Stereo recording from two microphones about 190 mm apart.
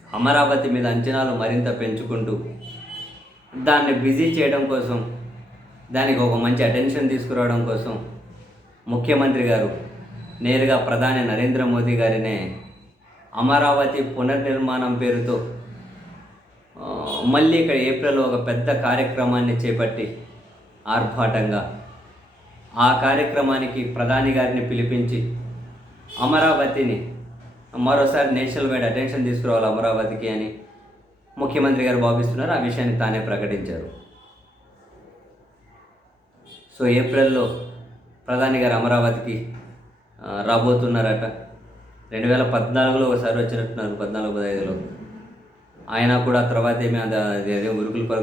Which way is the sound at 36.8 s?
10° right (ahead or behind).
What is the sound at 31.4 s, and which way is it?
Speech, 5° right (ahead or behind).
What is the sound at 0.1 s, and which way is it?
A man's voice, 5° right (ahead or behind).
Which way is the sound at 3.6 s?
10° right (ahead or behind).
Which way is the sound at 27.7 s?
5° right (ahead or behind).